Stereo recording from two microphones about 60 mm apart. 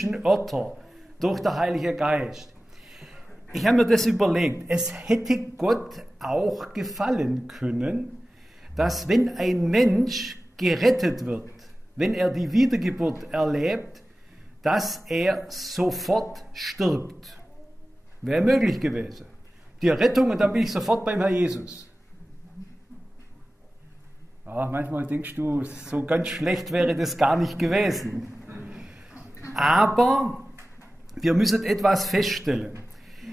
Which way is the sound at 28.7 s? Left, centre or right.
Centre.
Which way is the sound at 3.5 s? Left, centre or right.
Centre.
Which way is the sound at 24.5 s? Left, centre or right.
Right.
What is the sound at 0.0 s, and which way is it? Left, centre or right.
Speech, centre.